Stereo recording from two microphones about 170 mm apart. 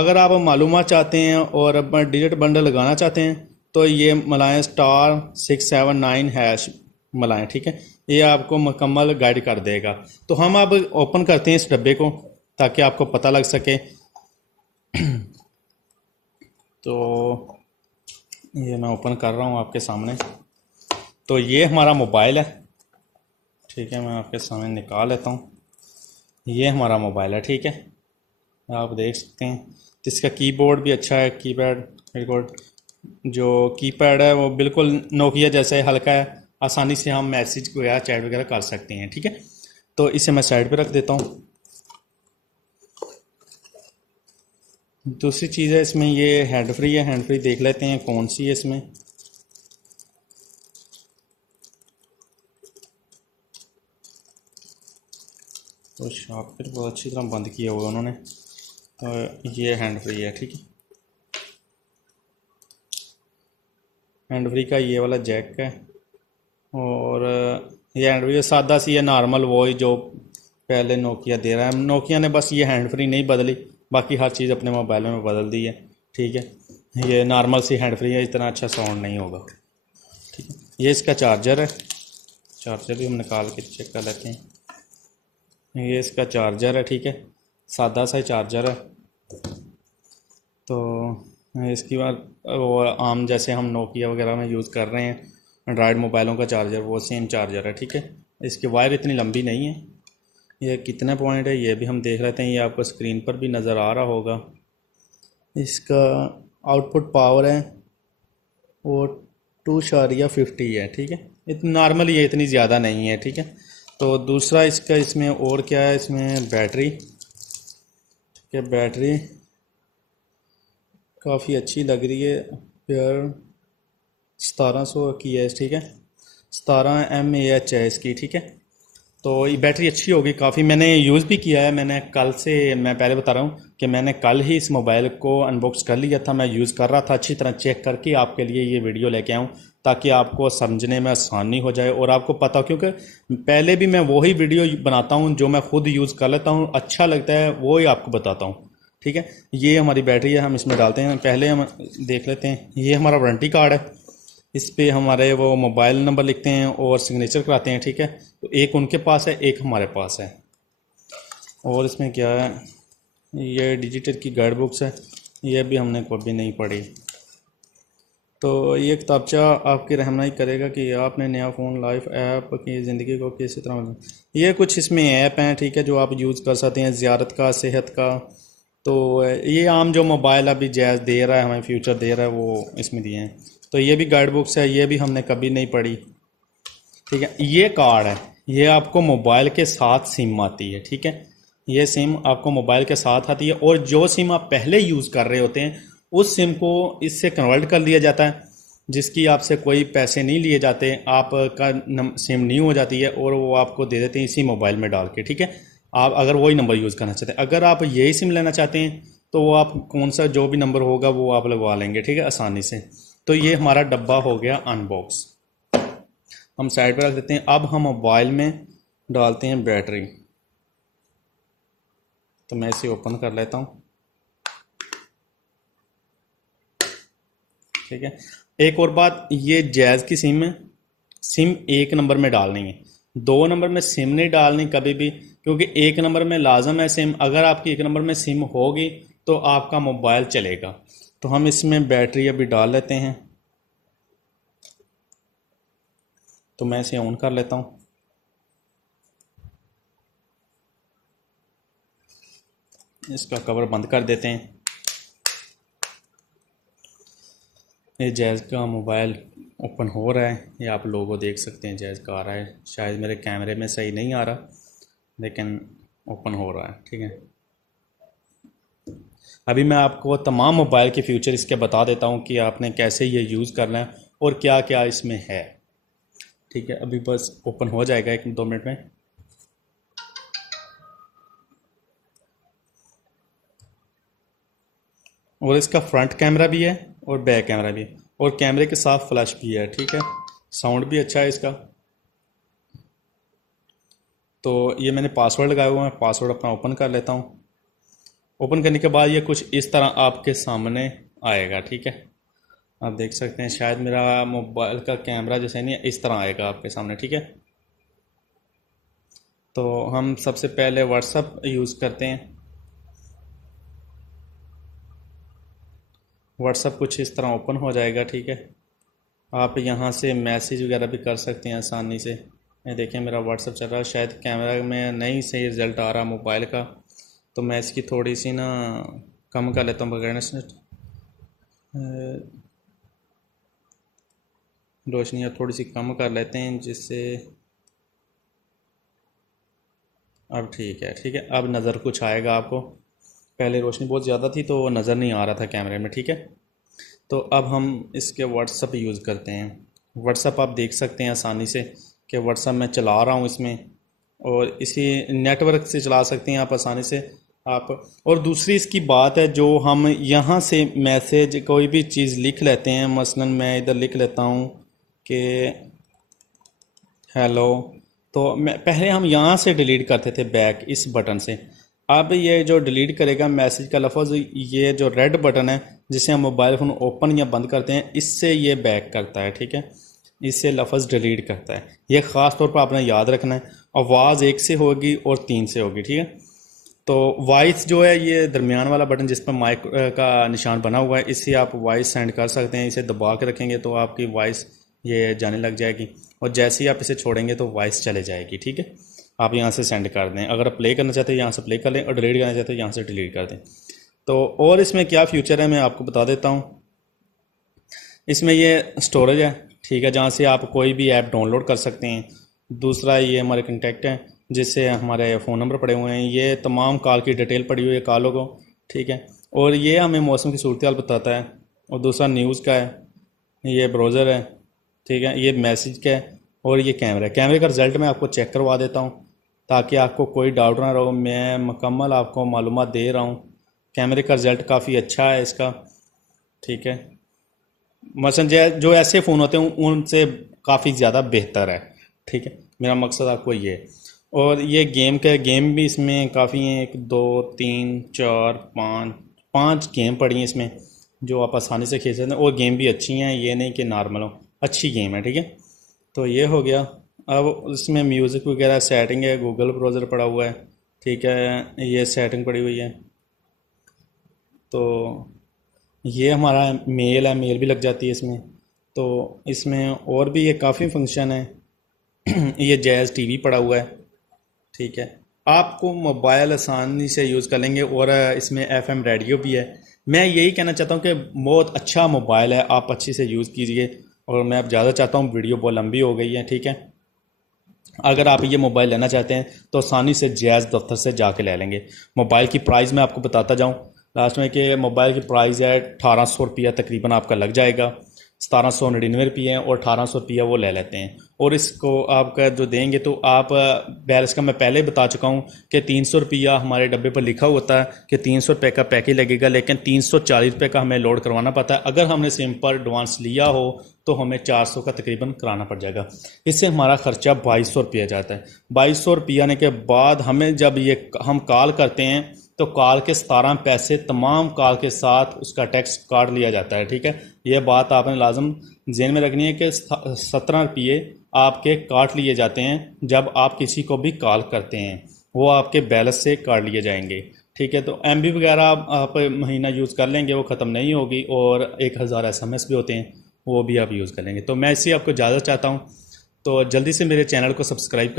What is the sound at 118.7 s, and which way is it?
Speech, 70° left (ahead or behind).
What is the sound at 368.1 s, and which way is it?
A man's voice, 40° left (ahead or behind).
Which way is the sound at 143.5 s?
55° left (ahead or behind).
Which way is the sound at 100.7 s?
70° left (ahead or behind).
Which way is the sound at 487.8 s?
45° left (ahead or behind).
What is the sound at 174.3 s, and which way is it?
Speech, 60° left (ahead or behind).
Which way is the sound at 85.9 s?
55° left (ahead or behind).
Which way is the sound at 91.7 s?
50° left (ahead or behind).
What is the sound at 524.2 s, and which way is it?
Speech, 30° left (ahead or behind).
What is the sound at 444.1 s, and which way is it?
A man's voice, 45° left (ahead or behind).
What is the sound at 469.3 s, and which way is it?
Speech, 50° left (ahead or behind).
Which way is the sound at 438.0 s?
45° left (ahead or behind).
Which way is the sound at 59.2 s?
55° left (ahead or behind).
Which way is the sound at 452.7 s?
40° left (ahead or behind).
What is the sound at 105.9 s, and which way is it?
Speech, 80° left.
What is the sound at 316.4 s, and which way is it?
Speech, 50° left (ahead or behind).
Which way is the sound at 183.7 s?
60° left (ahead or behind).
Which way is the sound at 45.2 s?
55° left (ahead or behind).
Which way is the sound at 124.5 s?
70° left (ahead or behind).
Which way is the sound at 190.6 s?
45° left (ahead or behind).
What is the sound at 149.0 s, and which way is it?
A man's voice, 55° left (ahead or behind).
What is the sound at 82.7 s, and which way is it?
Speech, 60° left (ahead or behind).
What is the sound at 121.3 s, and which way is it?
Speech, 80° left.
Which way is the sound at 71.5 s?
55° left (ahead or behind).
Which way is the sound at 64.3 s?
50° left (ahead or behind).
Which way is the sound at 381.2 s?
45° left (ahead or behind).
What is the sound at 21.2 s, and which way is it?
A man's voice, 50° left (ahead or behind).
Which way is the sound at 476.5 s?
60° left (ahead or behind).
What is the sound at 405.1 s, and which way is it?
Speech, 55° left (ahead or behind).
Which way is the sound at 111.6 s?
55° left (ahead or behind).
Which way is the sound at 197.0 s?
50° left (ahead or behind).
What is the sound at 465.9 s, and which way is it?
Speech, 45° left (ahead or behind).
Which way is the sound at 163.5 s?
60° left (ahead or behind).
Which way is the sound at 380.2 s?
40° left (ahead or behind).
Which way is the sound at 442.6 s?
50° left (ahead or behind).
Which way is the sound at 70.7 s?
60° left (ahead or behind).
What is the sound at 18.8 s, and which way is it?
A man's voice, 55° left (ahead or behind).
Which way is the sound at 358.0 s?
50° left (ahead or behind).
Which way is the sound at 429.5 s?
45° left (ahead or behind).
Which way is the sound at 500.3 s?
40° left (ahead or behind).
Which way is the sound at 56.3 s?
90° left.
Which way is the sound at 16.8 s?
60° left (ahead or behind).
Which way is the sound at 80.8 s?
55° left (ahead or behind).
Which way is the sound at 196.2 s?
35° left (ahead or behind).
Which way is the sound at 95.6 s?
60° left (ahead or behind).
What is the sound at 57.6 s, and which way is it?
Speech, 50° left (ahead or behind).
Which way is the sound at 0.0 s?
55° left (ahead or behind).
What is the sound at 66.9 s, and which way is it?
Speech, 60° left (ahead or behind).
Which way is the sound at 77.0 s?
40° left (ahead or behind).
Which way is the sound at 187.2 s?
45° left (ahead or behind).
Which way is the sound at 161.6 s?
60° left (ahead or behind).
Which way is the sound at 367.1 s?
55° left (ahead or behind).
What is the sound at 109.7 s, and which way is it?
Speech, 90° left.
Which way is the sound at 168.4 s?
65° left (ahead or behind).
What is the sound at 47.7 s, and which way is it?
Speech, 55° left (ahead or behind).